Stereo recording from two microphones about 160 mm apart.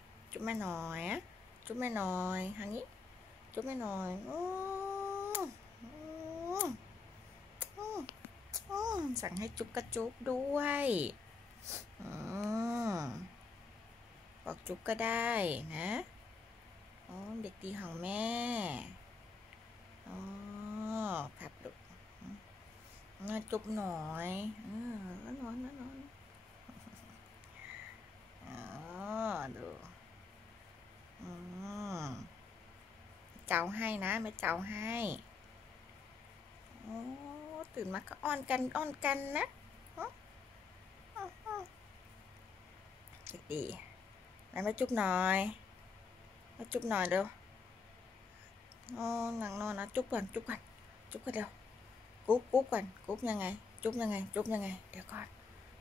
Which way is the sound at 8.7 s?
25° right (ahead or behind).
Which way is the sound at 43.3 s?
15° right (ahead or behind).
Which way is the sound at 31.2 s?
20° right (ahead or behind).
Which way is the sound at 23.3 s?
15° right (ahead or behind).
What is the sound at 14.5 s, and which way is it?
Speech, 15° right (ahead or behind).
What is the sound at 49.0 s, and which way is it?
A woman's voice, 20° right (ahead or behind).